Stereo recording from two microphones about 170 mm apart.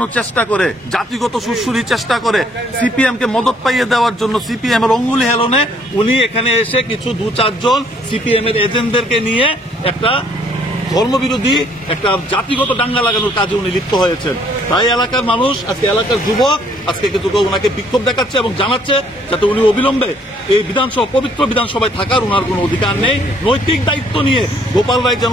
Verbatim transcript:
চেষ্টা করে, জাতিগত সুরসুরি চেষ্টা করে সিপিএম কে মদত পাইয়ে দেওয়ার জন্য সিপিএম এর অঙ্গুলি হেলনে উনি এখানে এসে কিছু দু চারজন সিপিএম এর এজেন্টদেরকে নিয়ে একটা ধর্মবিরোধী একটা জাতিগত দাঙ্গা লাগানোর কাজে উনি লিপ্ত হয়েছেন। তাই এলাকার মানুষ, আজকে এলাকার যুবক আজকে কিছু ওনাকে বিক্ষোভ দেখাচ্ছে এবং জানাচ্ছে যাতে উনি অবিলম্বে এই বিধানসভা পবিত্র বিধানসভায় থাকার ওনার কোনো অধিকার নেই। নৈতিক দায়িত্ব নিয়ে গোপাল রায় যেন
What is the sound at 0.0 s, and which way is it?
Speech, 10° left (ahead or behind).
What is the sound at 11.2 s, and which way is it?
Speech, centre (ahead or behind).